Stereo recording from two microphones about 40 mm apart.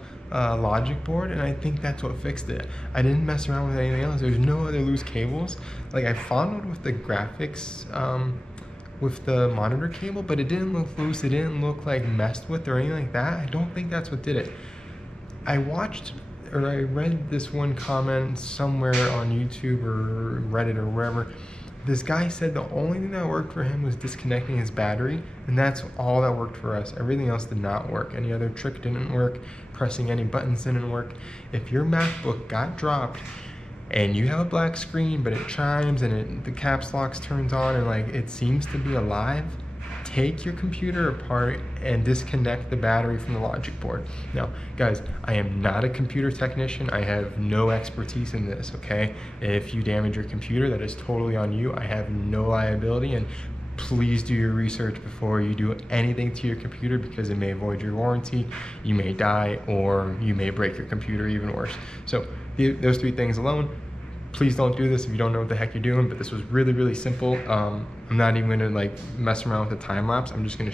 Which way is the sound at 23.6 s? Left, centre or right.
Left.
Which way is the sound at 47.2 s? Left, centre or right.
Centre.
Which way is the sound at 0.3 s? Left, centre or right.
Centre.